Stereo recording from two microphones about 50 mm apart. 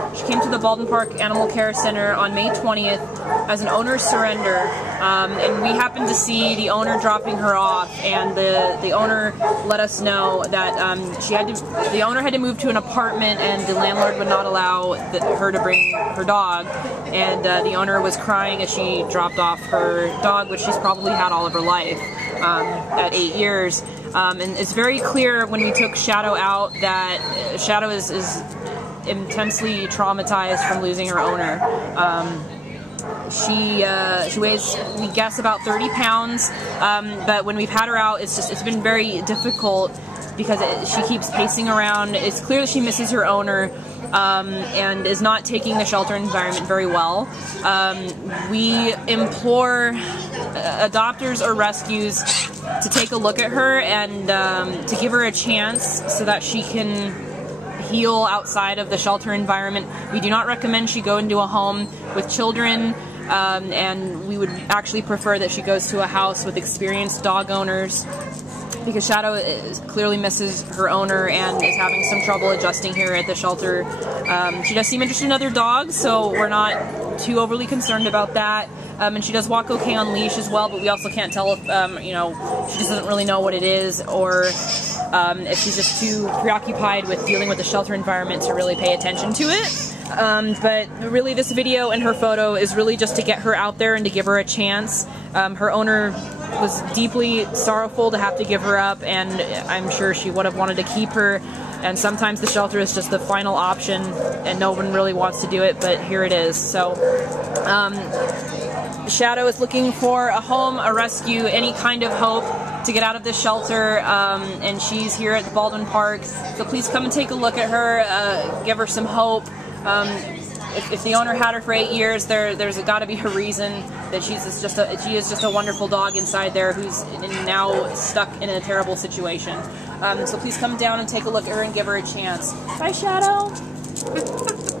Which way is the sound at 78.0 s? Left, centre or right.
Right.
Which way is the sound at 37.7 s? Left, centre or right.
Right.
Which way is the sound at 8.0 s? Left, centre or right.
Right.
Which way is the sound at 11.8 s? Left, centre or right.
Right.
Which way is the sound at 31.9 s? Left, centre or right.
Right.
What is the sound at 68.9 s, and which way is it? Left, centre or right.
A woman's voice, right.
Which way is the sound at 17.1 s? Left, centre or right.
Right.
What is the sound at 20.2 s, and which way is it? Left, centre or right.
Speech, right.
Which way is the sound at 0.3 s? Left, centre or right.
Right.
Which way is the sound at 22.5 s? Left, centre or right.
Right.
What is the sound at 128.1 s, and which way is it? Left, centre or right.
A woman's voice, right.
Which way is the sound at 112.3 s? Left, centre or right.
Right.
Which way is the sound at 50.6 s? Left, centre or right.
Right.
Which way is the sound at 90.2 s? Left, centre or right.
Right.